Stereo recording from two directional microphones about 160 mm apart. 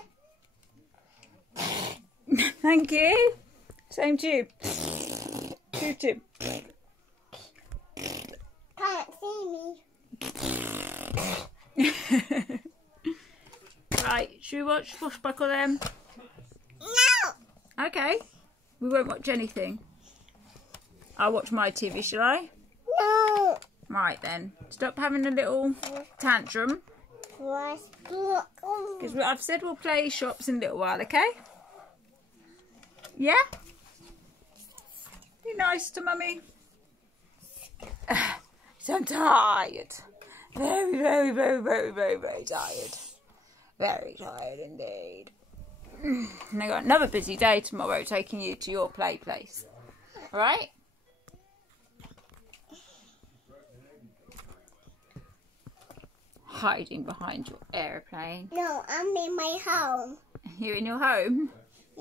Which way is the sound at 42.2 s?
25° right (ahead or behind).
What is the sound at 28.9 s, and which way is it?
Speech, 15° right (ahead or behind).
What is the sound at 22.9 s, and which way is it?
Babbling, 20° right (ahead or behind).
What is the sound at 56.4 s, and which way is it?
A woman's voice, 25° right (ahead or behind).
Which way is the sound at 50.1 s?
20° right (ahead or behind).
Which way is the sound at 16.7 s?
5° right (ahead or behind).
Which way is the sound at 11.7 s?
Centre (ahead or behind).